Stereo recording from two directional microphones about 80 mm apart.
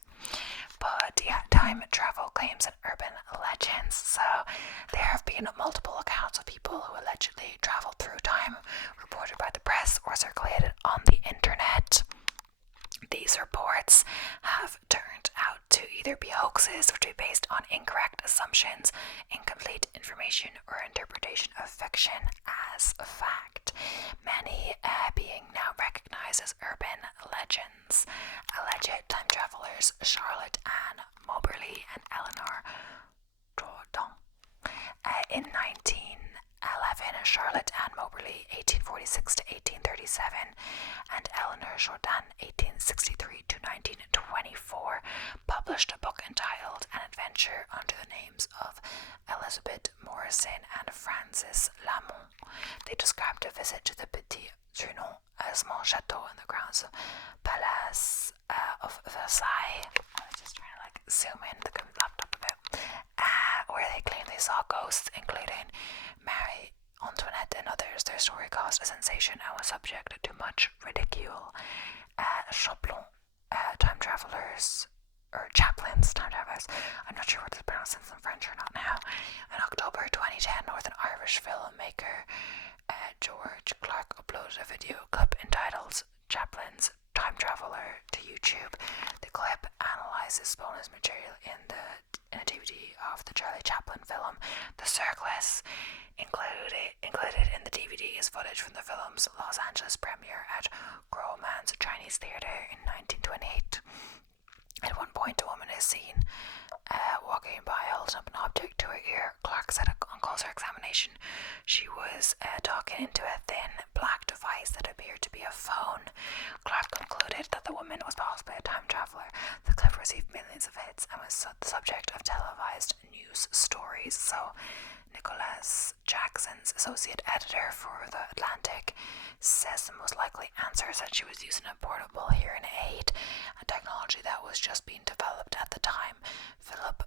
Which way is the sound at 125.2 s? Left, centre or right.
Left.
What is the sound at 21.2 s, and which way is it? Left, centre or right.
Whispering, left.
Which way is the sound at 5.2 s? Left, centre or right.
Right.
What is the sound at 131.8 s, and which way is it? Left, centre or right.
Speech, right.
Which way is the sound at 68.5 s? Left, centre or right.
Right.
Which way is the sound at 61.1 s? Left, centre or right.
Left.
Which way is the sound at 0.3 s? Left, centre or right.
Centre.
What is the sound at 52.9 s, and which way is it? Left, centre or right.
Whispering, left.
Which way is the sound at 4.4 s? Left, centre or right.
Right.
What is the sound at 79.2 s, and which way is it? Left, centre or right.
Speech, right.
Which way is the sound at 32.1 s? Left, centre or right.
Left.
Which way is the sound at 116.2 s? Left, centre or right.
Centre.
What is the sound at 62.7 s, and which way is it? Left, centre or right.
Whispering, left.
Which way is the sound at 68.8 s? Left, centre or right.
Right.